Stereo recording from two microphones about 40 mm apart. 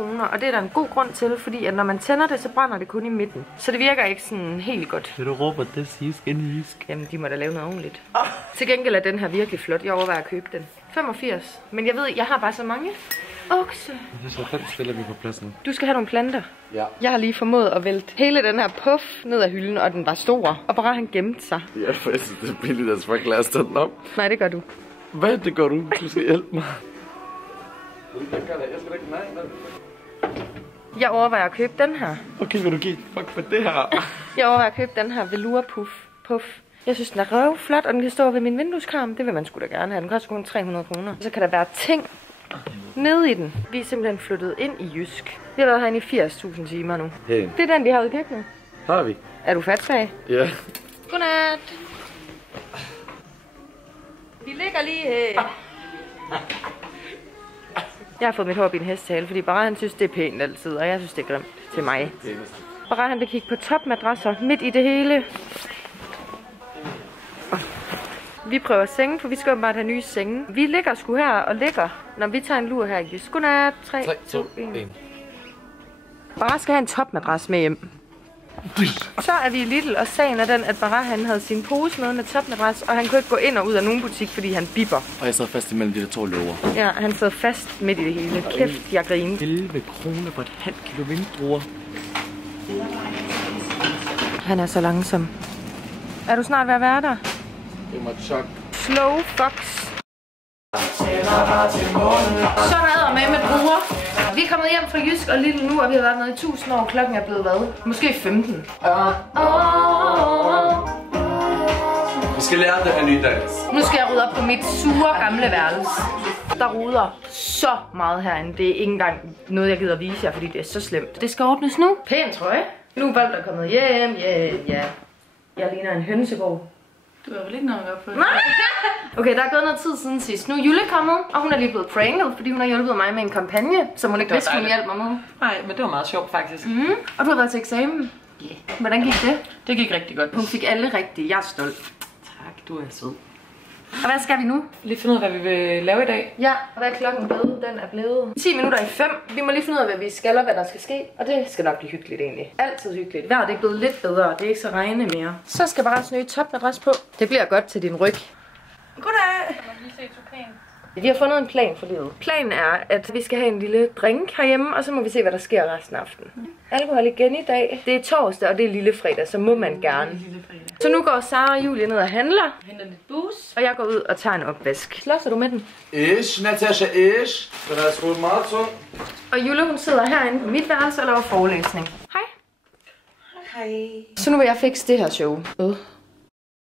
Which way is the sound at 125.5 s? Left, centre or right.
Centre.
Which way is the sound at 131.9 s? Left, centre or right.
Centre.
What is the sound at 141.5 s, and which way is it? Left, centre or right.
Drawer open or close, right.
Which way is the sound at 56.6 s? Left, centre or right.
Centre.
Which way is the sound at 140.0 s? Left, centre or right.
Right.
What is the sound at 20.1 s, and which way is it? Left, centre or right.
Speech, left.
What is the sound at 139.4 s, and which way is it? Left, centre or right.
Speech, right.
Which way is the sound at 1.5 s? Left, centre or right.
Centre.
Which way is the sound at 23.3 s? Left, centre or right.
Right.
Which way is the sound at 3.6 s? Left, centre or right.
Left.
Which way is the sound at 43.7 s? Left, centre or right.
Centre.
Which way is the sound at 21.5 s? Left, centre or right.
Centre.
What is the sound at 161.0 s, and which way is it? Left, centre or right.
Speech, centre.